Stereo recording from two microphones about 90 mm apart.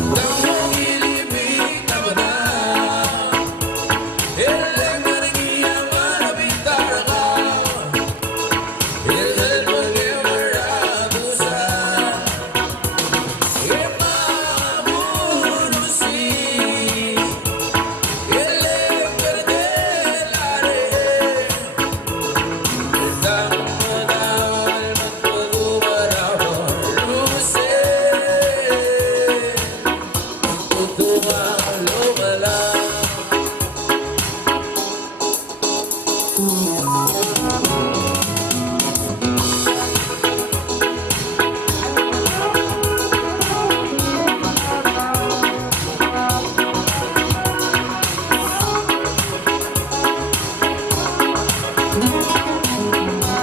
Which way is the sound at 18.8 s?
25° right (ahead or behind).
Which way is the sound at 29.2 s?
25° right (ahead or behind).